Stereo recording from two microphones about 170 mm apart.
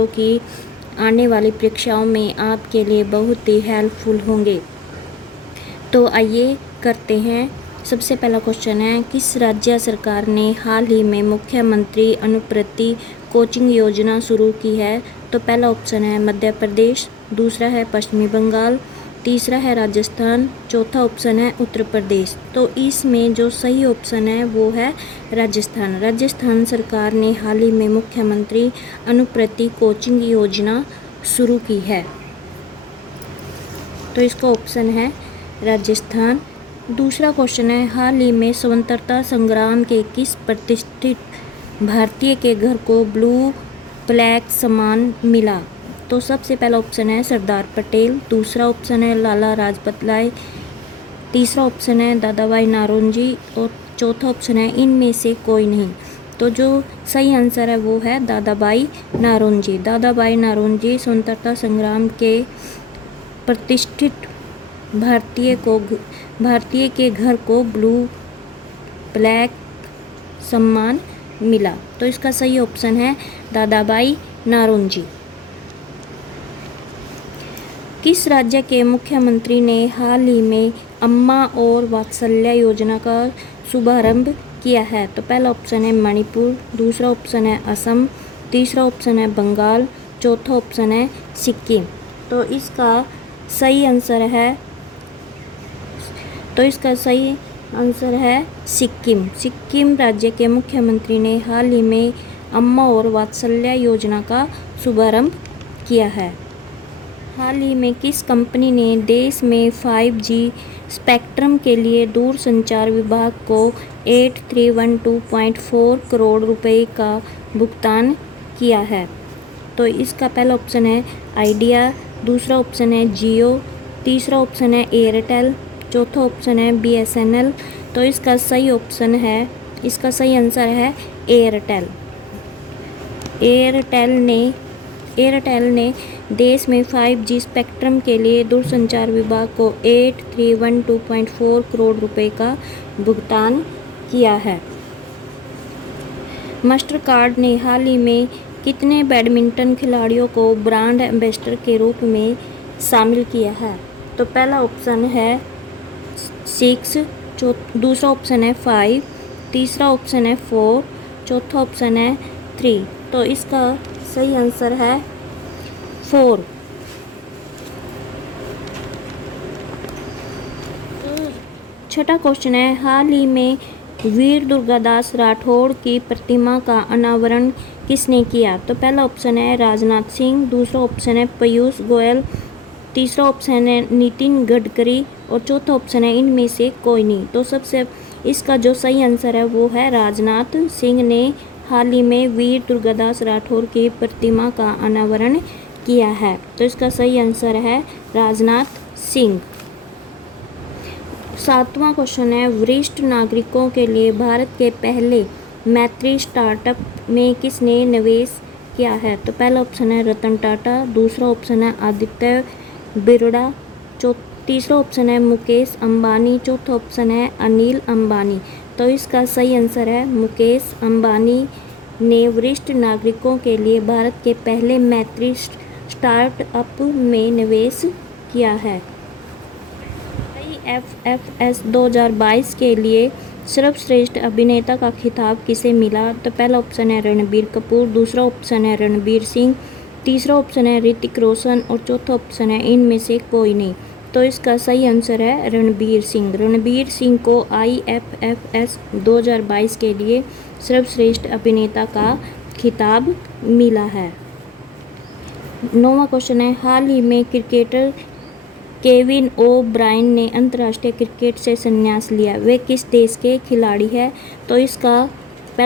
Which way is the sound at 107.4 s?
75° left (ahead or behind).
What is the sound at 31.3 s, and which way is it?
A woman's voice, 65° left (ahead or behind).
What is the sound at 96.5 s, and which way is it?
A woman's voice, 75° left (ahead or behind).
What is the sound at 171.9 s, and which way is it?
Speech, 65° left (ahead or behind).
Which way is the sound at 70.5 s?
60° left (ahead or behind).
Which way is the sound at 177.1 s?
70° left (ahead or behind).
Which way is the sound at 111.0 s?
65° left (ahead or behind).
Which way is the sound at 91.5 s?
90° left.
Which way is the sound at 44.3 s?
90° left.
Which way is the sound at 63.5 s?
75° left (ahead or behind).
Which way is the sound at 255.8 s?
65° left (ahead or behind).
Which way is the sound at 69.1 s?
65° left (ahead or behind).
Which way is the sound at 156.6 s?
70° left (ahead or behind).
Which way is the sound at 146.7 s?
75° left (ahead or behind).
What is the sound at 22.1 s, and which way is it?
Speech, 90° left.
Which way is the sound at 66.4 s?
70° left (ahead or behind).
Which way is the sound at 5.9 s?
80° left.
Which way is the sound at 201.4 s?
70° left (ahead or behind).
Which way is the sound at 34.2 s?
90° left.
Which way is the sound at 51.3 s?
90° left.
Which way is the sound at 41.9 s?
80° left.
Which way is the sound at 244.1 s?
65° left (ahead or behind).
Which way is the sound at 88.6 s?
75° left (ahead or behind).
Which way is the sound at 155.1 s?
75° left (ahead or behind).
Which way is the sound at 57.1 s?
70° left (ahead or behind).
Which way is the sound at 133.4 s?
70° left (ahead or behind).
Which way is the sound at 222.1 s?
75° left (ahead or behind).